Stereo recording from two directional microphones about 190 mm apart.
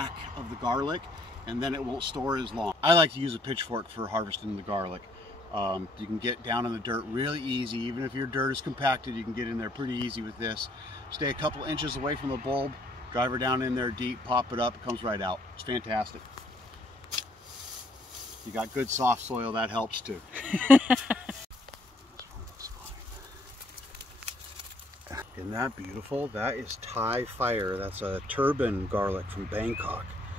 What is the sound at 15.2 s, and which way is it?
Speech, 25° right (ahead or behind).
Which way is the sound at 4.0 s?
10° right (ahead or behind).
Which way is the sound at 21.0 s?
5° right (ahead or behind).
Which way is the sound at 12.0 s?
25° right (ahead or behind).